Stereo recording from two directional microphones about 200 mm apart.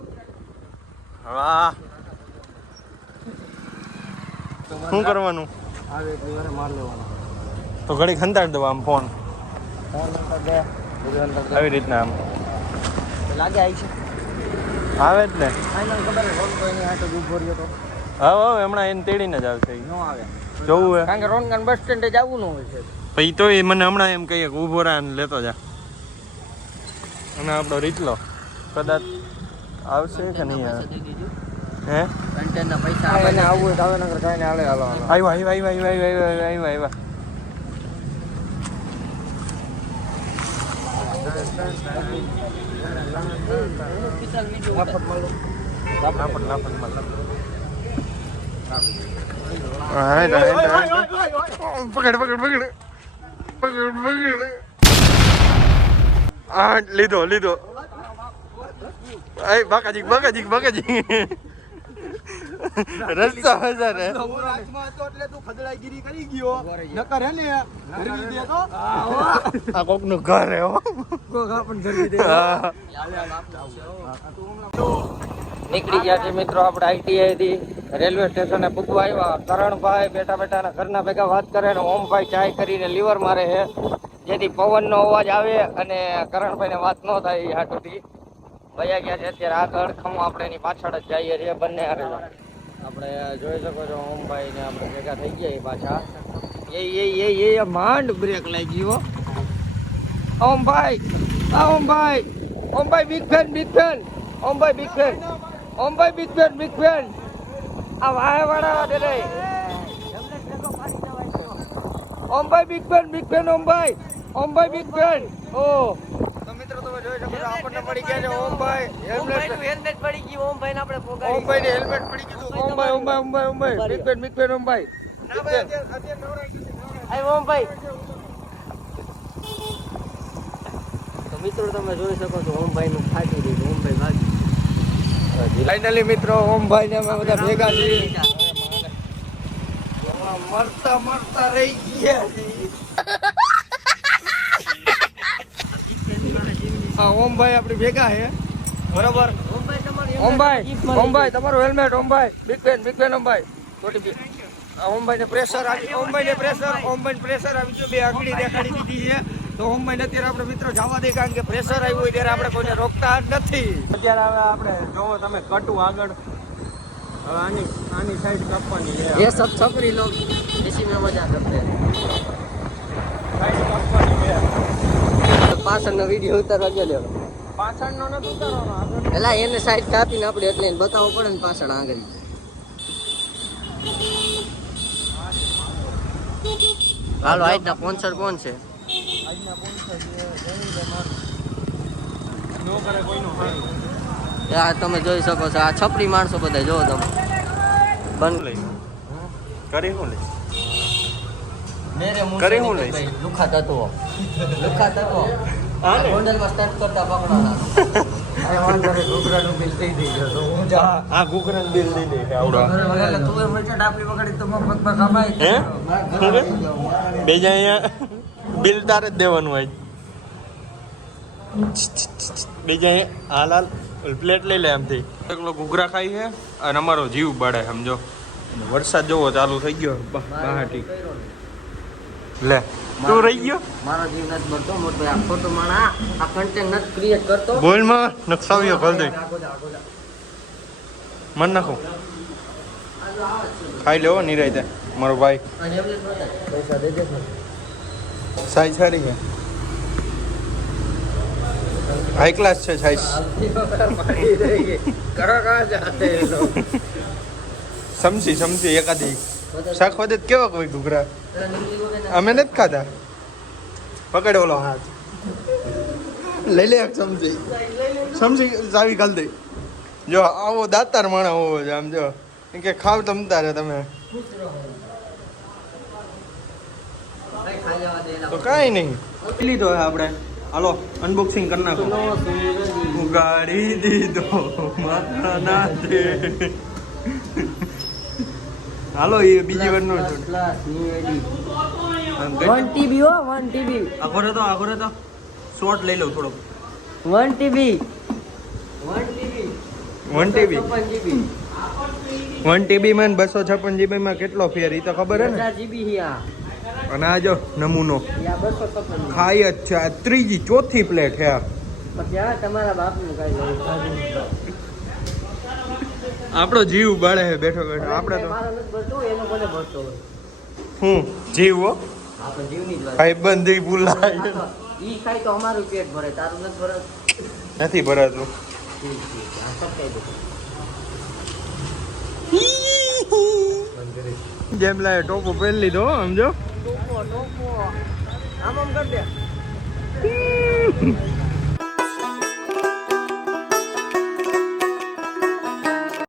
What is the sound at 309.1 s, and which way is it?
A man's voice, 10° right (ahead or behind).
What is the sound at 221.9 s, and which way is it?
A man's voice, 45° right (ahead or behind).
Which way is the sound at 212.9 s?
Centre (ahead or behind).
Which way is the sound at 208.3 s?
15° right (ahead or behind).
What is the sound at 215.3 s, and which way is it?
A man's voice, 30° right (ahead or behind).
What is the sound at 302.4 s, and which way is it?
A man's voice, 5° right (ahead or behind).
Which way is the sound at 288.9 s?
10° right (ahead or behind).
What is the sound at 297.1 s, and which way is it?
Speech, centre (ahead or behind).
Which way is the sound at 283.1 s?
15° right (ahead or behind).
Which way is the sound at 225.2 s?
Centre (ahead or behind).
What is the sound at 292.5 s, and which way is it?
A woman's voice, 25° left (ahead or behind).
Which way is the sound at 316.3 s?
25° right (ahead or behind).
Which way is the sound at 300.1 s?
10° right (ahead or behind).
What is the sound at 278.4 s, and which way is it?
A man's voice, centre (ahead or behind).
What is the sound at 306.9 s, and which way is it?
A man's voice, 10° right (ahead or behind).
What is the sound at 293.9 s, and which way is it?
A man's voice, 10° right (ahead or behind).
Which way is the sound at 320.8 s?
5° right (ahead or behind).